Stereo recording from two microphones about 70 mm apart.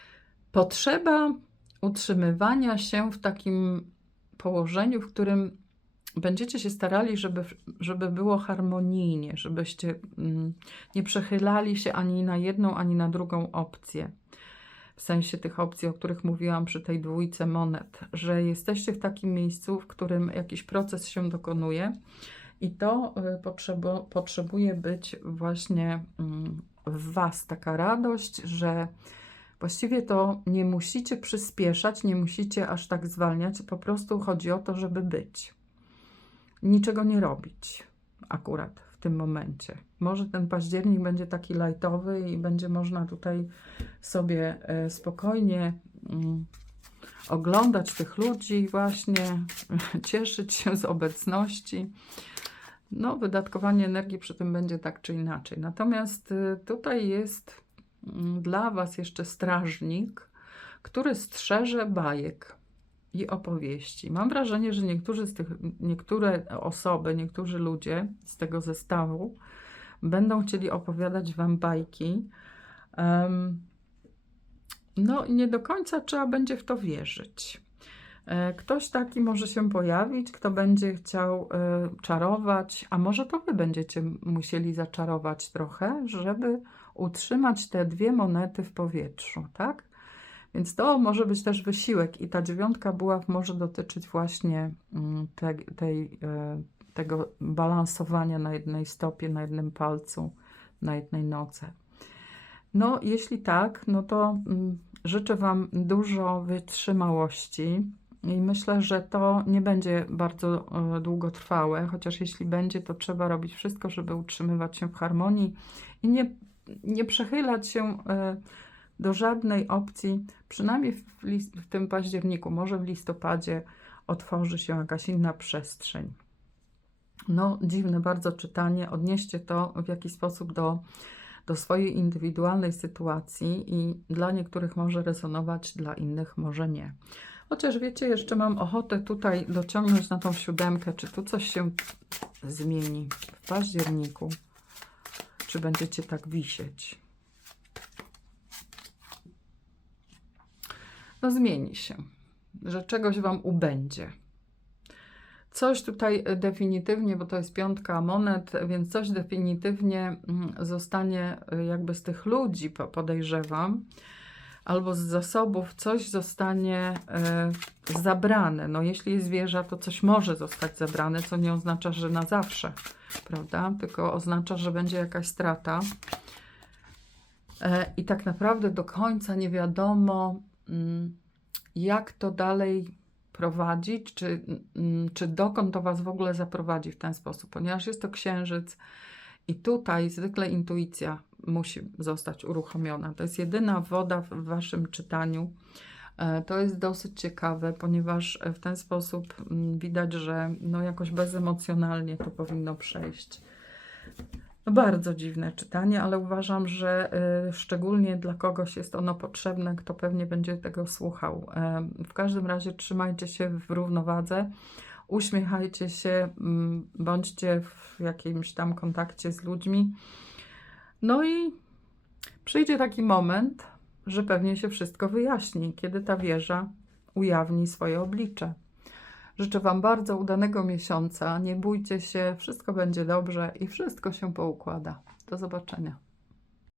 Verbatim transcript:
Potrzeba utrzymywania się w takim położeniu, w którym będziecie się starali, żeby, żeby było harmonijnie, żebyście mm, nie przechylali się ani na jedną, ani na drugą opcję. W sensie tych opcji, o których mówiłam przy tej dwójce monet, że jesteście w takim miejscu, w którym jakiś proces się dokonuje i to y, potrzeba, potrzebuje być właśnie y, w Was taka radość, że właściwie to nie musicie przyspieszać, nie musicie aż tak zwalniać, po prostu chodzi o to, żeby być. Niczego nie robić akurat w tym momencie. Może ten październik będzie taki lajtowy i będzie można tutaj sobie spokojnie mm, oglądać tych ludzi właśnie, cieszyć się z obecności. No, wydatkowanie energii przy tym będzie tak czy inaczej. Natomiast tutaj jest dla Was jeszcze strażnik, który strzeże bajek i opowieści. Mam wrażenie, że niektórzy z tych, niektóre osoby, niektórzy ludzie z tego zestawu będą chcieli opowiadać Wam bajki. Um, no i nie do końca trzeba będzie w to wierzyć. Ktoś taki może się pojawić, kto będzie chciał y, czarować, a może to Wy będziecie musieli zaczarować trochę, żeby utrzymać te dwie monety w powietrzu, tak? Więc to może być też wysiłek i ta dziewiątka buław może dotyczyć właśnie te, tej, tego balansowania na jednej stopie, na jednym palcu, na jednej nodze. No jeśli tak, no to życzę Wam dużo wytrzymałości i myślę, że to nie będzie bardzo długotrwałe, chociaż jeśli będzie, to trzeba robić wszystko, żeby utrzymywać się w harmonii i nie, nie przechylać się do żadnej opcji, przynajmniej w, w tym październiku, może w listopadzie otworzy się jakaś inna przestrzeń. No, dziwne bardzo czytanie, odnieście to w jakiś sposób do, do swojej indywidualnej sytuacji i dla niektórych może rezonować, dla innych może nie. Chociaż wiecie, jeszcze mam ochotę tutaj dociągnąć na tą siódemkę, czy tu coś się zmieni w październiku, czy będziecie tak wisieć. No zmieni się, że czegoś Wam ubędzie. Coś tutaj definitywnie, bo to jest piątka monet, więc coś definitywnie zostanie jakby z tych ludzi, podejrzewam, albo z zasobów coś zostanie y, zabrane. No jeśli jest wieża, to coś może zostać zabrane, co nie oznacza, że na zawsze, prawda? Tylko oznacza, że będzie jakaś strata. Y, I tak naprawdę do końca nie wiadomo, jak to dalej prowadzić, czy, czy dokąd to Was w ogóle zaprowadzi w ten sposób, ponieważ jest to księżyc i tutaj zwykle intuicja musi zostać uruchomiona. To jest jedyna woda w Waszym czytaniu. To jest dosyć ciekawe, ponieważ w ten sposób widać, że no jakoś bezemocjonalnie to powinno przejść. No bardzo dziwne czytanie, ale uważam, że y, szczególnie dla kogoś jest ono potrzebne, kto pewnie będzie tego słuchał. Y, w każdym razie trzymajcie się w równowadze, uśmiechajcie się, y, bądźcie w jakimś tam kontakcie z ludźmi. No i przyjdzie taki moment, że pewnie się wszystko wyjaśni, kiedy ta wieża ujawni swoje oblicze. Życzę Wam bardzo udanego miesiąca, nie bójcie się, wszystko będzie dobrze i wszystko się poukłada. Do zobaczenia.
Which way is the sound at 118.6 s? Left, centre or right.
Left.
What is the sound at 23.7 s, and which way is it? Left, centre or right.
Speech, left.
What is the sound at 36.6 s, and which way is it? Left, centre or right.
Speech, left.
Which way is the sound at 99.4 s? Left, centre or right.
Left.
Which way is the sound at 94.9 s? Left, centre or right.
Left.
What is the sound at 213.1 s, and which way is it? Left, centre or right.
Speech, left.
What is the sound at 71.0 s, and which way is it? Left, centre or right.
Speech, left.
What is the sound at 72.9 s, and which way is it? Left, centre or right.
Speech, left.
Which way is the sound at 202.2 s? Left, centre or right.
Left.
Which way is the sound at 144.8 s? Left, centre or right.
Centre.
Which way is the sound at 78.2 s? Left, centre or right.
Centre.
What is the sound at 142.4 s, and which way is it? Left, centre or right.
Speech, left.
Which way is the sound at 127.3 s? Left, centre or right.
Left.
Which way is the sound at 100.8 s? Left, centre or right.
Left.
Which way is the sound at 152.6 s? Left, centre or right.
Centre.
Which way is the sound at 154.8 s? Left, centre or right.
Centre.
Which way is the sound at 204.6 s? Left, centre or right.
Centre.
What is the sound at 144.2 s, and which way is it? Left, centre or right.
Speech, left.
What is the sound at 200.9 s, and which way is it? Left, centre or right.
Speech, right.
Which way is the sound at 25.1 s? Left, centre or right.
Centre.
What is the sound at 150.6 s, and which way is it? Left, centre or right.
Computer keyboard, left.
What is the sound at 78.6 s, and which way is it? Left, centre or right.
Speech, left.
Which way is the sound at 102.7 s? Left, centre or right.
Left.